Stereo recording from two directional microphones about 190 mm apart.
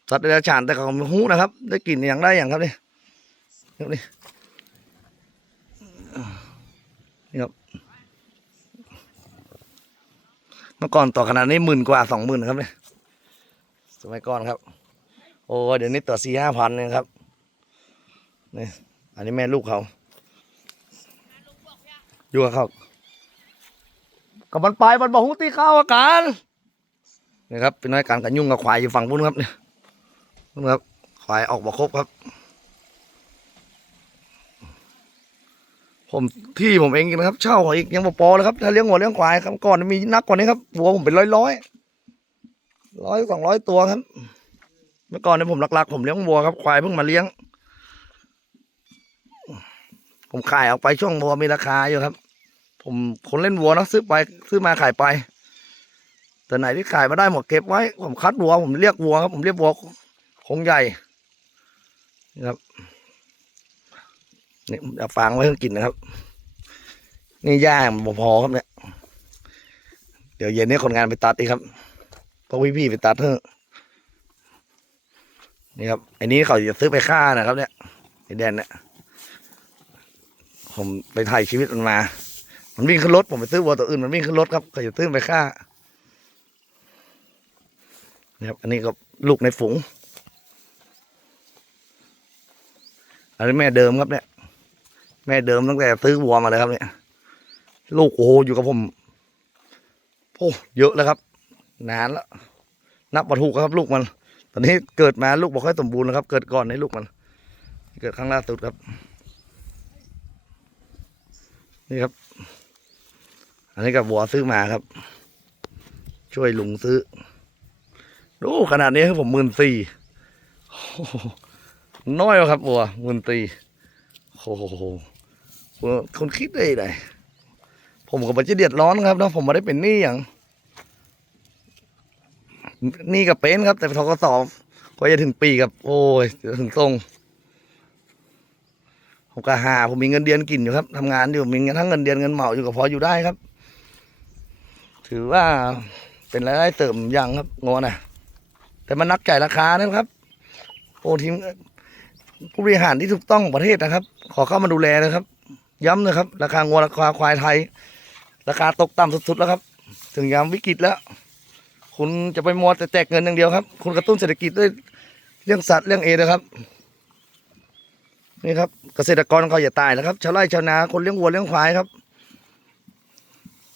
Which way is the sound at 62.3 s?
10° left (ahead or behind).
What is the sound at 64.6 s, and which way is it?
A man's voice, 10° left (ahead or behind).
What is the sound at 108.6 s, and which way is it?
Speech, centre (ahead or behind).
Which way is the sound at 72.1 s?
10° right (ahead or behind).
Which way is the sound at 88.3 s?
5° left (ahead or behind).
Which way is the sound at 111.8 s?
5° left (ahead or behind).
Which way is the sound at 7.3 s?
5° left (ahead or behind).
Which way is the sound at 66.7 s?
10° left (ahead or behind).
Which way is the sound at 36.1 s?
Centre (ahead or behind).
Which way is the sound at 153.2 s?
15° left (ahead or behind).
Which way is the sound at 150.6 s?
5° left (ahead or behind).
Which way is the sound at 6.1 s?
Centre (ahead or behind).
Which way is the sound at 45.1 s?
5° left (ahead or behind).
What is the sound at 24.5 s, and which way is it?
Speech, 25° left (ahead or behind).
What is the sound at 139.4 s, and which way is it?
Speech, 10° left (ahead or behind).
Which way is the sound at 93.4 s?
10° left (ahead or behind).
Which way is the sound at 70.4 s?
5° left (ahead or behind).